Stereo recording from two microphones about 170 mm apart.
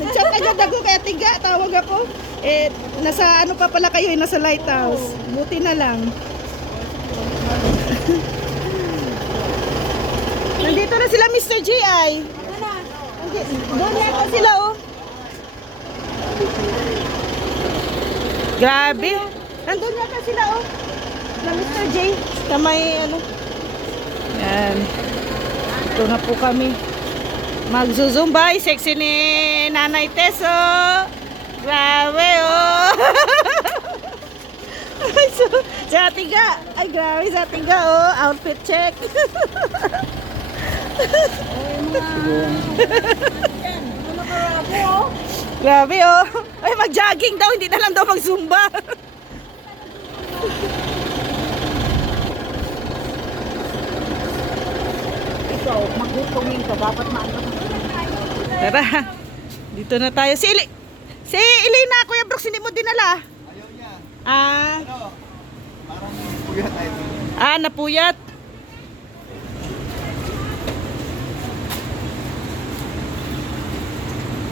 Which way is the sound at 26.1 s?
20° left (ahead or behind).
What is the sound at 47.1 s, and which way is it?
Speech, 5° right (ahead or behind).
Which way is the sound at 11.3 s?
35° left (ahead or behind).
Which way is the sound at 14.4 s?
30° left (ahead or behind).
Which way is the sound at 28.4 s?
5° left (ahead or behind).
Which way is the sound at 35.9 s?
25° right (ahead or behind).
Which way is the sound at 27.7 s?
20° left (ahead or behind).